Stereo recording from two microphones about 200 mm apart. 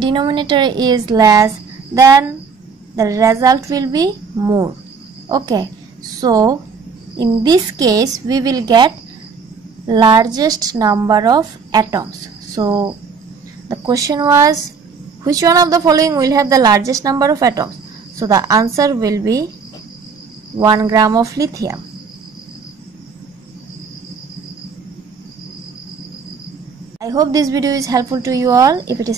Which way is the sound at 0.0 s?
25° right (ahead or behind).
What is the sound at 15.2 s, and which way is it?
A woman's voice, 15° right (ahead or behind).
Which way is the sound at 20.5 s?
20° right (ahead or behind).